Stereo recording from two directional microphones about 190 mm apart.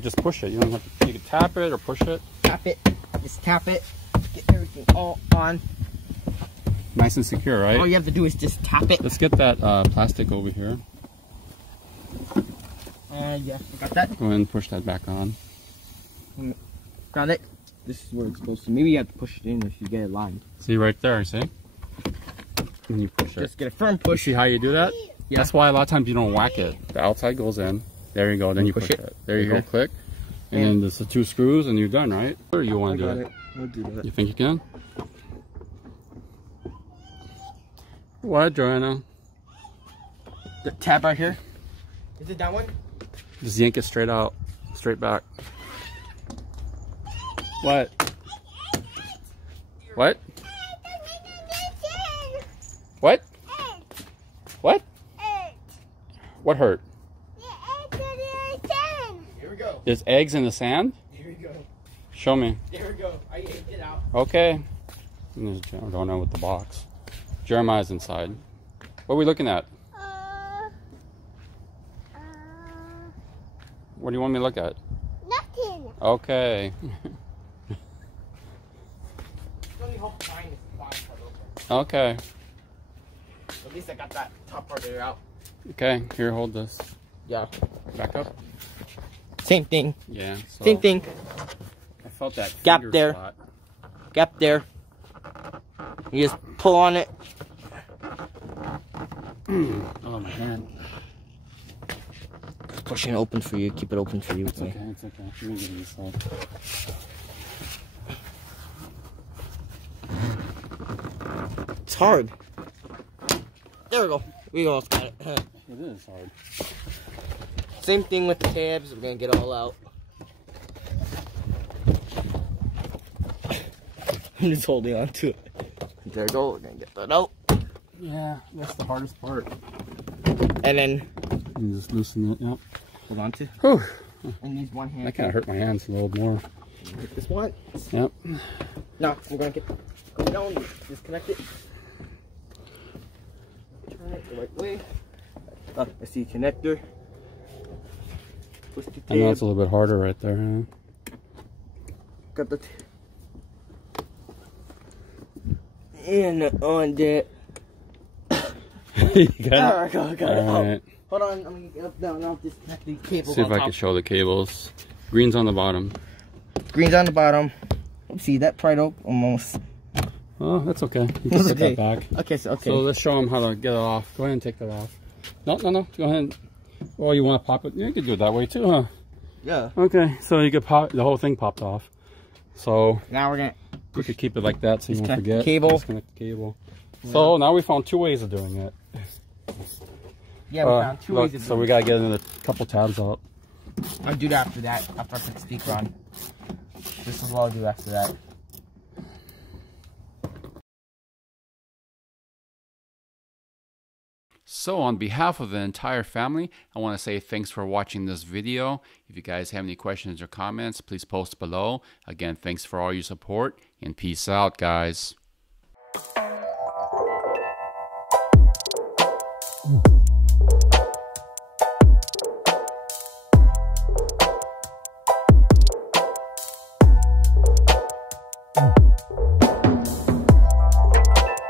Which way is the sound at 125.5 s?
20° right (ahead or behind).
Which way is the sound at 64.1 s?
10° right (ahead or behind).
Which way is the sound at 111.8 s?
35° right (ahead or behind).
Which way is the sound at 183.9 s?
5° left (ahead or behind).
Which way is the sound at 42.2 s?
65° right (ahead or behind).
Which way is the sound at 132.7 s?
60° right (ahead or behind).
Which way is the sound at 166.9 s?
55° right (ahead or behind).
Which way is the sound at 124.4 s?
40° right (ahead or behind).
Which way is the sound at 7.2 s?
20° right (ahead or behind).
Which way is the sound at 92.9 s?
10° right (ahead or behind).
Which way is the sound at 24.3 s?
15° right (ahead or behind).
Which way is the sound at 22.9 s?
90° right.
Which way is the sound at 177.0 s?
25° left (ahead or behind).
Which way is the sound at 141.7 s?
20° left (ahead or behind).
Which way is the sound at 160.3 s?
35° left (ahead or behind).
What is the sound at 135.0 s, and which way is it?
Speech, 50° left (ahead or behind).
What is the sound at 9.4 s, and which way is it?
Speech, 25° right (ahead or behind).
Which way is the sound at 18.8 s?
Centre (ahead or behind).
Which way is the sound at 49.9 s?
10° right (ahead or behind).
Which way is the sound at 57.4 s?
10° right (ahead or behind).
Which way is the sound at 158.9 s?
30° left (ahead or behind).